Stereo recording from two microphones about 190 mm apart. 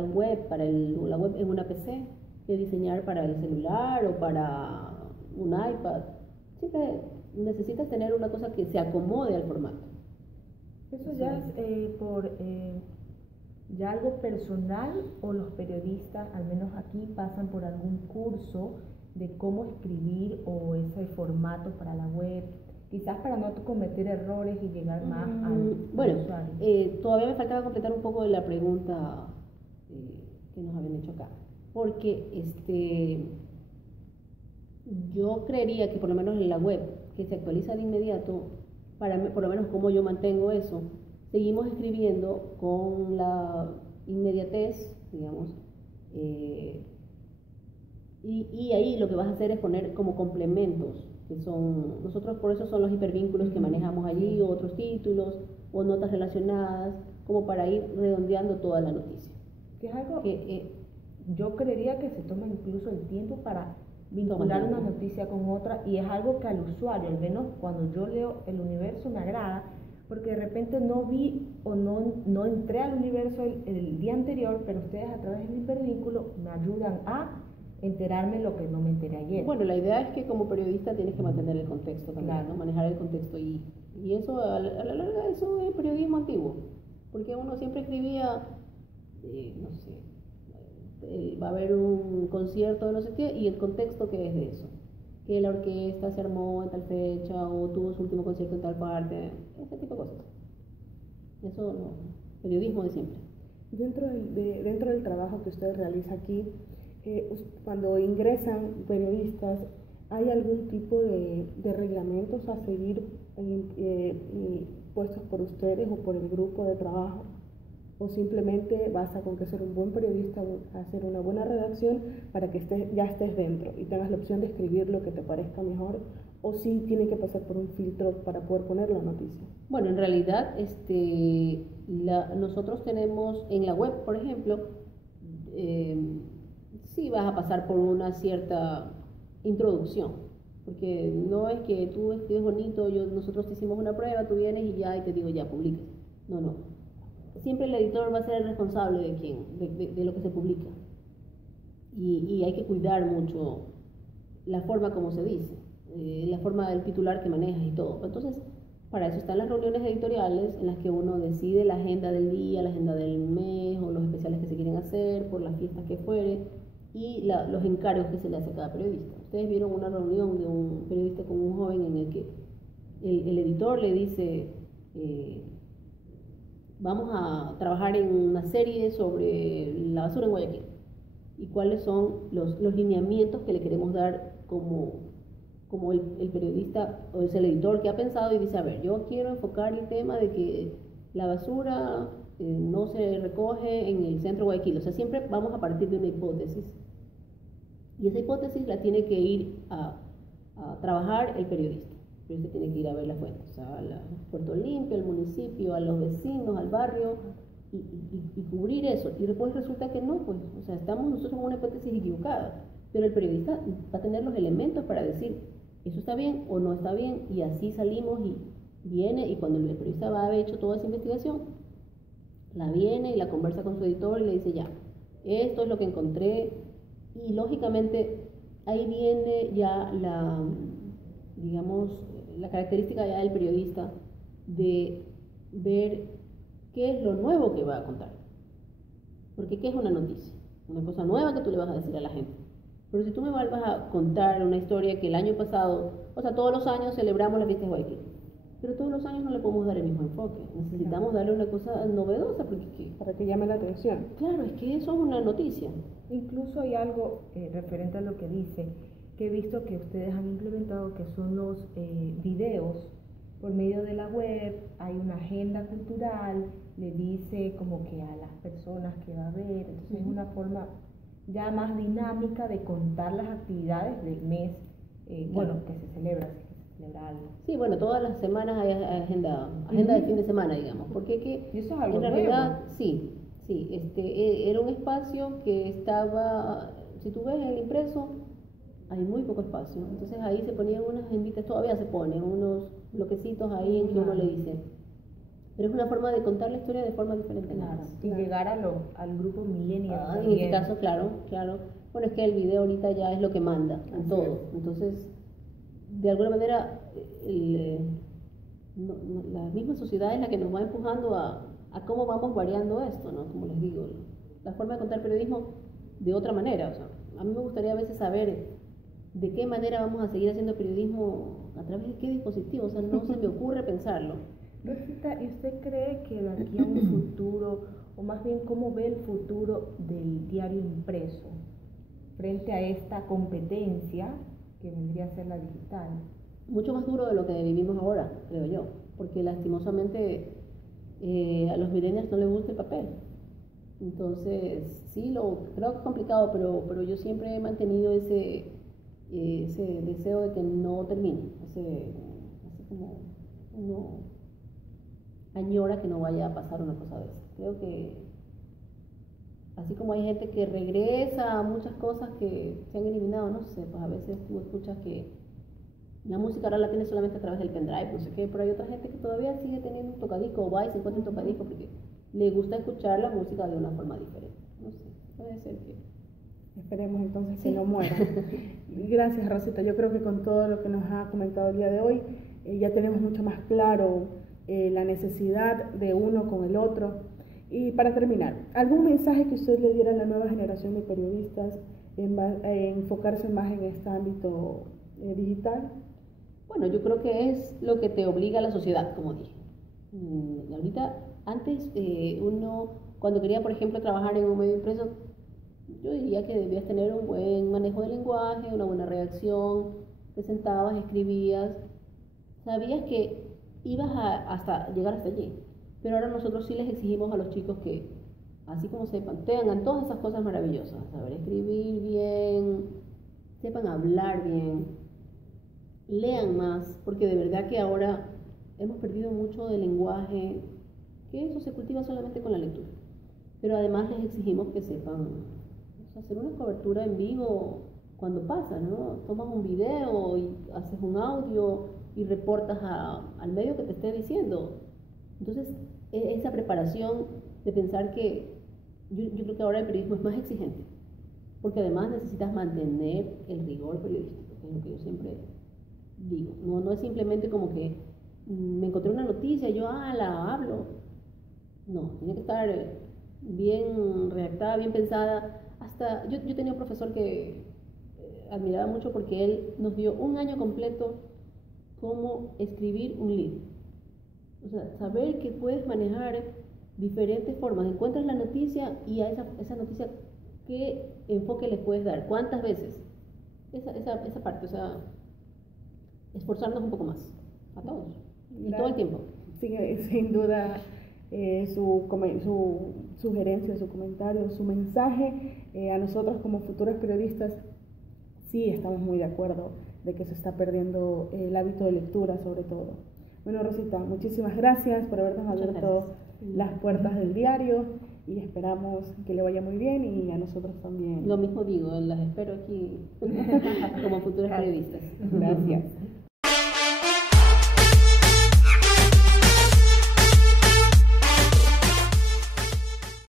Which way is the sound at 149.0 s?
25° left (ahead or behind).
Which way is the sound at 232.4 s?
20° left (ahead or behind).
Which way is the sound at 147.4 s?
25° left (ahead or behind).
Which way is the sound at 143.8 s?
20° left (ahead or behind).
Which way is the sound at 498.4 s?
45° left (ahead or behind).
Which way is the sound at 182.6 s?
25° left (ahead or behind).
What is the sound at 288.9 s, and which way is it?
A woman's voice, 20° left (ahead or behind).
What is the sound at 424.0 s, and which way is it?
A woman's voice, 25° left (ahead or behind).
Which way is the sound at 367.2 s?
25° left (ahead or behind).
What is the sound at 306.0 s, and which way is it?
A woman's voice, 20° left (ahead or behind).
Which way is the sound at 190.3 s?
20° left (ahead or behind).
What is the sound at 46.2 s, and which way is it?
A woman's voice, 25° left (ahead or behind).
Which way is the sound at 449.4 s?
20° left (ahead or behind).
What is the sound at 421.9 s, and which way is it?
A woman's voice, 20° left (ahead or behind).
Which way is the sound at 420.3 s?
25° left (ahead or behind).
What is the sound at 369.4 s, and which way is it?
A woman's voice, 20° left (ahead or behind).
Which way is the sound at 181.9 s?
5° right (ahead or behind).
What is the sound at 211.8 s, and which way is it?
A woman's voice, 20° left (ahead or behind).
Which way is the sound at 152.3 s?
25° left (ahead or behind).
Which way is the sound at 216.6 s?
20° left (ahead or behind).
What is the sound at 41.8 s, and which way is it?
A woman's voice, 20° left (ahead or behind).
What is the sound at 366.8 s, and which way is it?
A woman's voice, centre (ahead or behind).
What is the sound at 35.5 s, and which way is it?
A woman's voice, 20° left (ahead or behind).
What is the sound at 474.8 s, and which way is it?
A woman's voice, 25° left (ahead or behind).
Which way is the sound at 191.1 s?
25° left (ahead or behind).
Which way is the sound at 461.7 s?
20° left (ahead or behind).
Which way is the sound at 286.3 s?
5° right (ahead or behind).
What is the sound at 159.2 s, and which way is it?
A woman's voice, 25° left (ahead or behind).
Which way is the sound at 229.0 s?
20° left (ahead or behind).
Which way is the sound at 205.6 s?
20° left (ahead or behind).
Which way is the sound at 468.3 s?
20° left (ahead or behind).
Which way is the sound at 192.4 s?
20° left (ahead or behind).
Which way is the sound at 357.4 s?
20° left (ahead or behind).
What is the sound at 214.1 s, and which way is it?
A woman's voice, 20° left (ahead or behind).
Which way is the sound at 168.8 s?
25° left (ahead or behind).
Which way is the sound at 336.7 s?
20° left (ahead or behind).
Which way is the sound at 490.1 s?
20° left (ahead or behind).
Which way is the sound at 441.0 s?
25° left (ahead or behind).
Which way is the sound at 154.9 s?
Centre (ahead or behind).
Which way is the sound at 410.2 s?
20° left (ahead or behind).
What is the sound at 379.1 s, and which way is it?
A woman's voice, 20° left (ahead or behind).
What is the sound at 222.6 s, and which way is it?
A woman's voice, 20° left (ahead or behind).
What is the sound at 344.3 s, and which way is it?
A woman's voice, 20° left (ahead or behind).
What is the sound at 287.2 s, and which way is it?
A woman's voice, 20° left (ahead or behind).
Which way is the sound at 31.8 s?
20° left (ahead or behind).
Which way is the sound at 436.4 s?
20° left (ahead or behind).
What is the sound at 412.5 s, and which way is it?
A woman's voice, 25° left (ahead or behind).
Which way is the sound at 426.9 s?
25° left (ahead or behind).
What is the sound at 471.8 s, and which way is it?
A woman's voice, 25° left (ahead or behind).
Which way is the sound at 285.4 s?
20° left (ahead or behind).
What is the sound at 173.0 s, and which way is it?
A woman's voice, 25° left (ahead or behind).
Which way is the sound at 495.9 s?
45° left (ahead or behind).